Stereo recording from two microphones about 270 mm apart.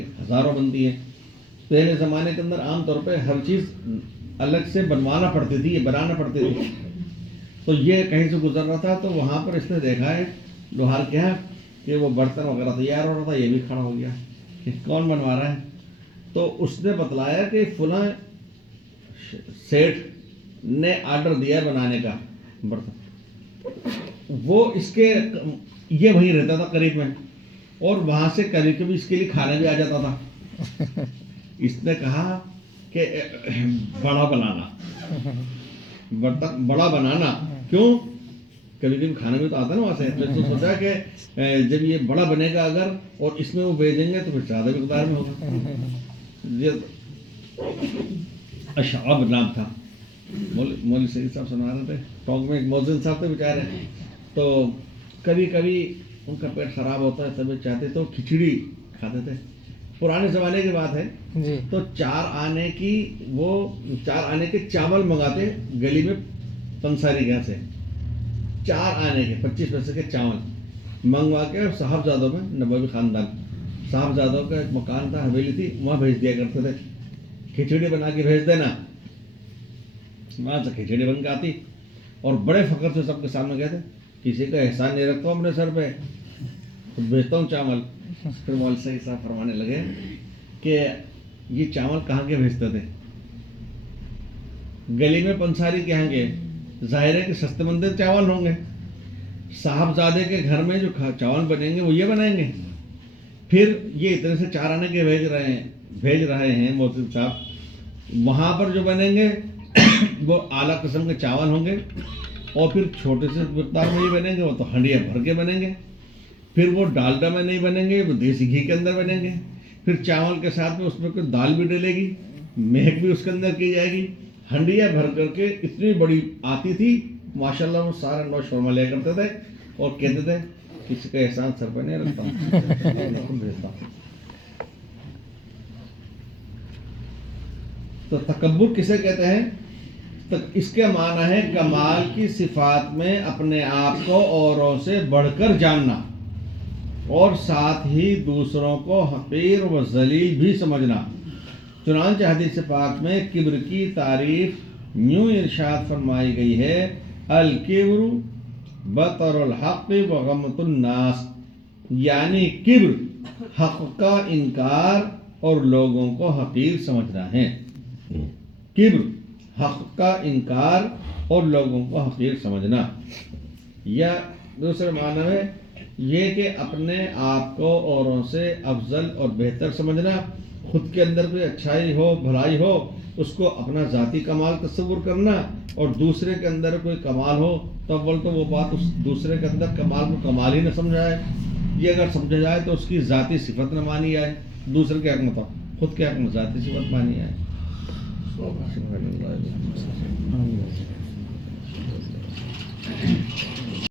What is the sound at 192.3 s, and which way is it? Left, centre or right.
Speech, right.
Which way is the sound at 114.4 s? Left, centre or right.
Right.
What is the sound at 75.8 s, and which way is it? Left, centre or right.
A man's voice, right.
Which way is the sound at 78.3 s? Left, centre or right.
Right.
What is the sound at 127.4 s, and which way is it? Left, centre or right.
A man's voice, right.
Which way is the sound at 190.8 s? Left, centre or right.
Right.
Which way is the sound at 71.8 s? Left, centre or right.
Right.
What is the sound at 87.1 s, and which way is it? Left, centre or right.
A man's voice, right.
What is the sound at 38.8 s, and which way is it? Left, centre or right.
A man's voice, right.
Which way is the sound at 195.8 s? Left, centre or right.
Right.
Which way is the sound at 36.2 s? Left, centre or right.
Right.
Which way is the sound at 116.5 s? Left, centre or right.
Right.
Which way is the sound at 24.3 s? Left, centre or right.
Right.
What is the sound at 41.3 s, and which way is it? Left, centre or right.
A man's voice, right.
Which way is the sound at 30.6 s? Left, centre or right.
Centre.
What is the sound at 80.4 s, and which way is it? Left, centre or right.
A man's voice, right.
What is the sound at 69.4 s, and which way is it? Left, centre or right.
A man's voice, right.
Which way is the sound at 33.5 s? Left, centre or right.
Right.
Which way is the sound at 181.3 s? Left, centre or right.
Right.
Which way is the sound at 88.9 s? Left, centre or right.
Right.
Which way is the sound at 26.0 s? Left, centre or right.
Right.